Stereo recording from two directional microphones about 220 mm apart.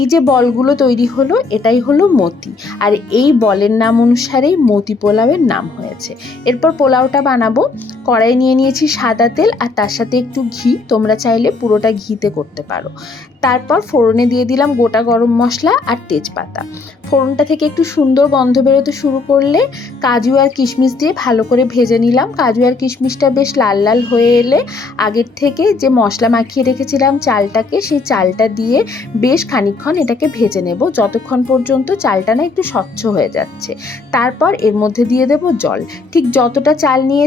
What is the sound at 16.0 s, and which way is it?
Speech, centre (ahead or behind).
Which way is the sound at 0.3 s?
15° left (ahead or behind).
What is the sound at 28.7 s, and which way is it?
A woman's voice, 15° left (ahead or behind).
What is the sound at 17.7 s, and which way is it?
Speech, 15° left (ahead or behind).